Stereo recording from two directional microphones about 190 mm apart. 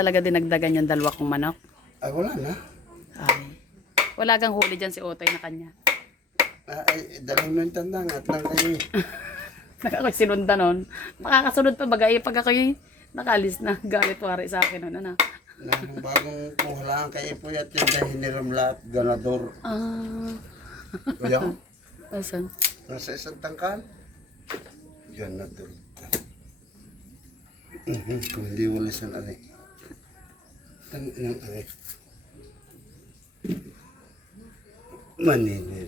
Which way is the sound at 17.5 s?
40° right (ahead or behind).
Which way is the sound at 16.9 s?
55° right (ahead or behind).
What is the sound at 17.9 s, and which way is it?
Speech, 35° right (ahead or behind).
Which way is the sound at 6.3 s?
25° right (ahead or behind).